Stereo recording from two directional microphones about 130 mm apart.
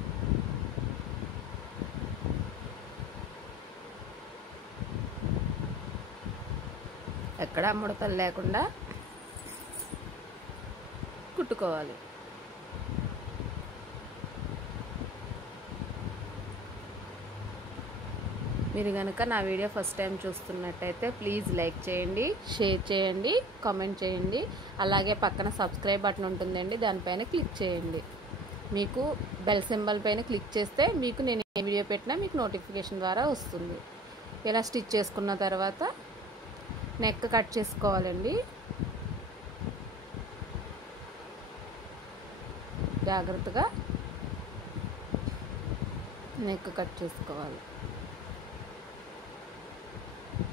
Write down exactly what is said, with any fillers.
ఎక్కడ ముడతలు లేకుండా కుట్టుకోవాలి. మీరు కనుక నా వీడియో ఫస్ట్ టైం చూస్తున్నట్టయితే ప్లీజ్ లైక్ చేయండి, షేర్ చేయండి, కామెంట్ చేయండి. అలాగే పక్కన సబ్స్క్రైబ్ బటన్ ఉంటుందండి, దానిపైన క్లిక్ చేయండి. మీకు బెల్ సింబల్ పైన క్లిక్ చేస్తే మీకు నేను ఏ వీడియో పెట్టినా మీకు నోటిఫికేషన్ ద్వారా వస్తుంది. ఇలా స్టిచ్ చేసుకున్న తర్వాత నెక్ కట్ చేసుకోవాలండి. జాగ్రత్తగా నెక్ కట్ చేసుకోవాలి.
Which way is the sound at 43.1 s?
30° right (ahead or behind).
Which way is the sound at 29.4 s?
40° right (ahead or behind).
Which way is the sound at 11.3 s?
10° right (ahead or behind).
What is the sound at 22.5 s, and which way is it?
A woman's voice, 40° right (ahead or behind).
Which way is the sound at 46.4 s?
30° right (ahead or behind).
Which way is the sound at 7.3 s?
20° right (ahead or behind).